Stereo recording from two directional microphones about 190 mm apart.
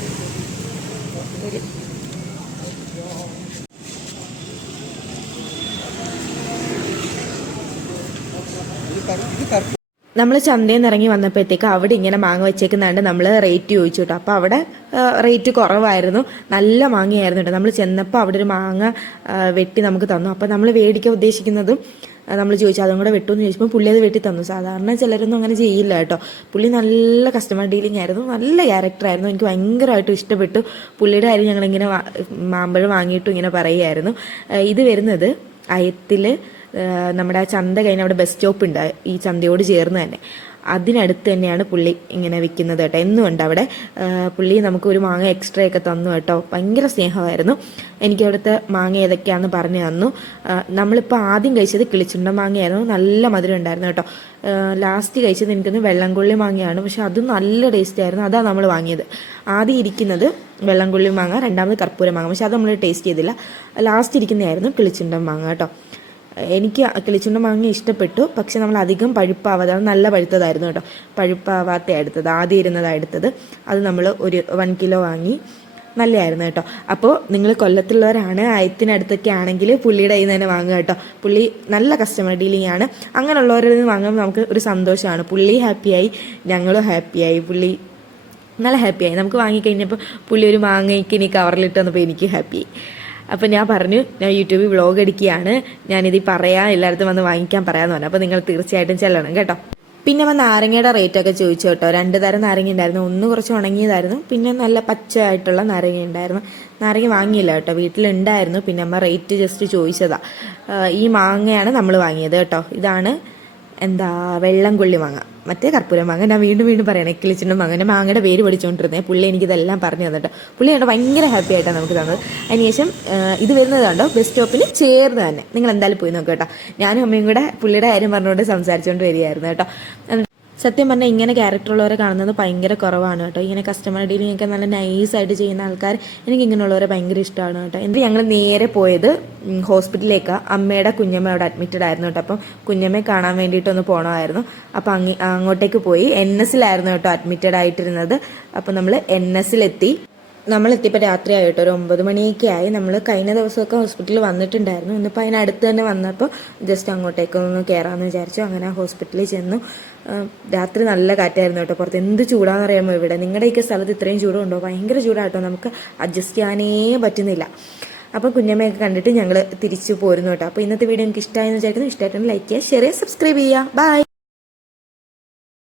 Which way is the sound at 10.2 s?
20° right (ahead or behind).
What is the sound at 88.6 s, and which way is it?
A woman's voice, 15° right (ahead or behind).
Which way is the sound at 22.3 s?
15° right (ahead or behind).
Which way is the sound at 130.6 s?
25° right (ahead or behind).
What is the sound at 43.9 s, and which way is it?
A woman's voice, 15° right (ahead or behind).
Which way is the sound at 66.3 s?
15° right (ahead or behind).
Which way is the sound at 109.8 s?
20° right (ahead or behind).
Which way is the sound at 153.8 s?
20° right (ahead or behind).